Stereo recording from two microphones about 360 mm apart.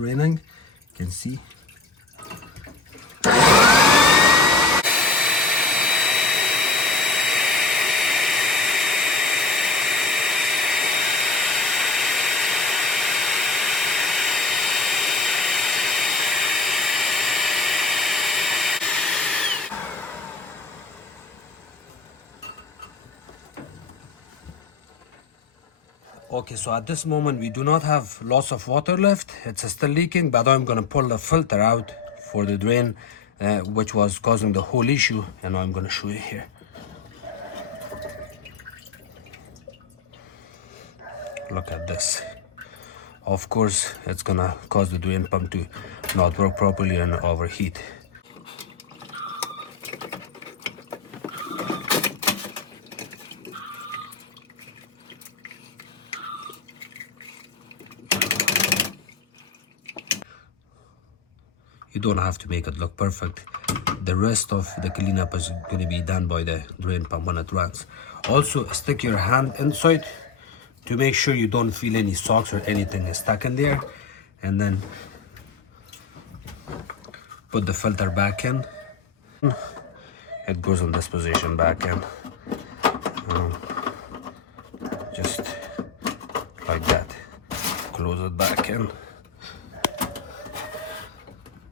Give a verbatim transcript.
raining, you can see. Okay, so at this moment we do not have loss of water left. It's still leaking, but I'm gonna pull the filter out for the drain, uh, which was causing the whole issue, and I'm gonna show you here. Look at this. Of course, it's gonna cause the drain pump to not work properly and overheat. You don't have to make it look perfect. The rest of the cleanup is going to be done by the drain pump when it runs. Also, stick your hand inside to make sure you don't feel any socks or anything stuck in there, and then put the filter back in. It goes in this position back in, um, just like that. Close it back in.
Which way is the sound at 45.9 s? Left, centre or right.
Left.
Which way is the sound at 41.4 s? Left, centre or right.
Left.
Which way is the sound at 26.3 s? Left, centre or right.
Centre.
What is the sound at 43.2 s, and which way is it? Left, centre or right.
Speech, left.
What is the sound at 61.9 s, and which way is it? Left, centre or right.
Speech, left.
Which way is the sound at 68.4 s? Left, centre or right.
Left.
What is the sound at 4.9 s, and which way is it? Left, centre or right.
Hair dryer, centre.